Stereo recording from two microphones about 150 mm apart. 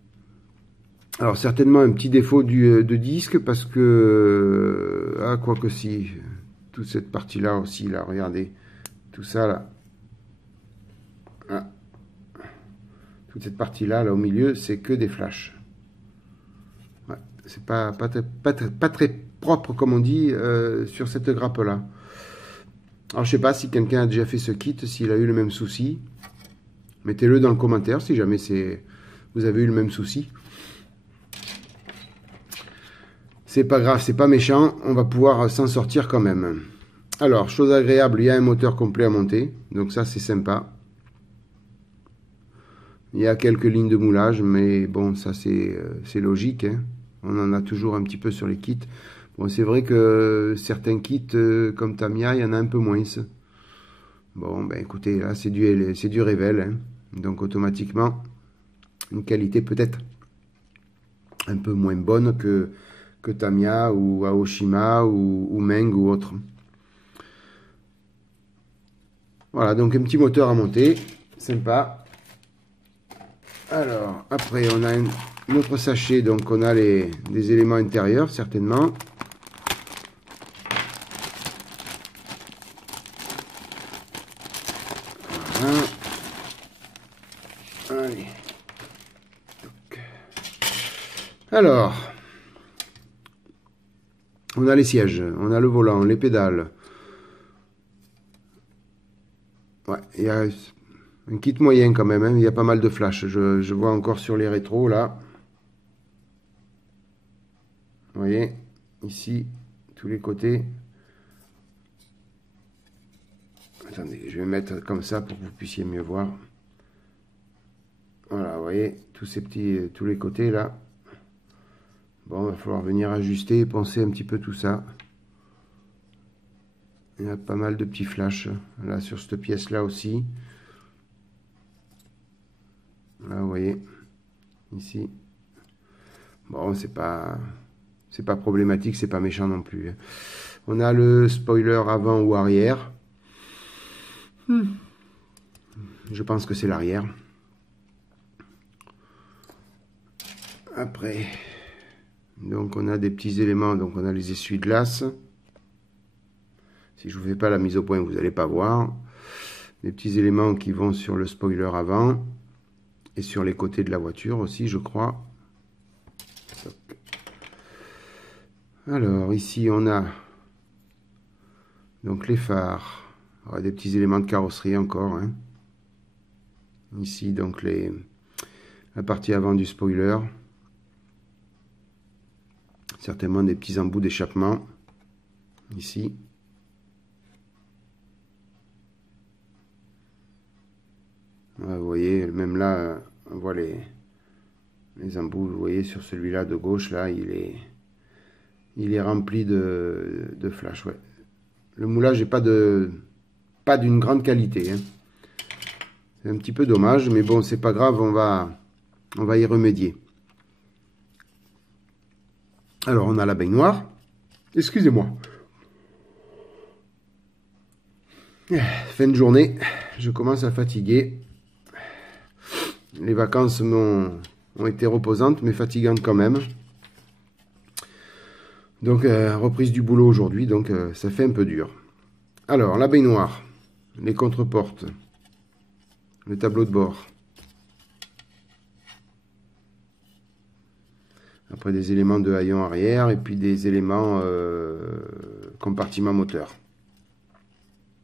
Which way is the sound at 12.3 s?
10° right (ahead or behind).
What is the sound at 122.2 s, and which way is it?
Speech, 5° right (ahead or behind).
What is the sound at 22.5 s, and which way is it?
Speech, 5° right (ahead or behind).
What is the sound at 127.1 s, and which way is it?
Speech, centre (ahead or behind).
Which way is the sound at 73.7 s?
20° left (ahead or behind).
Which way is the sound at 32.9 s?
Centre (ahead or behind).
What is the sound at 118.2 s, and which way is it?
Speech, 10° right (ahead or behind).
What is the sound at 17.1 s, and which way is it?
Speech, centre (ahead or behind).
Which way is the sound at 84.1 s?
30° left (ahead or behind).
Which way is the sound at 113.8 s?
5° right (ahead or behind).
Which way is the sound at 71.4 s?
15° left (ahead or behind).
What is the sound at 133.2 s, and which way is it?
Speech, 5° left (ahead or behind).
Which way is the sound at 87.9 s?
15° right (ahead or behind).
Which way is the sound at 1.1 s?
10° left (ahead or behind).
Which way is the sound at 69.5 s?
5° left (ahead or behind).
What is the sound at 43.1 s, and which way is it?
Speech, 5° left (ahead or behind).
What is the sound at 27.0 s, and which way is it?
Speech, centre (ahead or behind).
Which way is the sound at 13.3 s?
10° right (ahead or behind).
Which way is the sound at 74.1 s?
5° left (ahead or behind).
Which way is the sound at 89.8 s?
5° left (ahead or behind).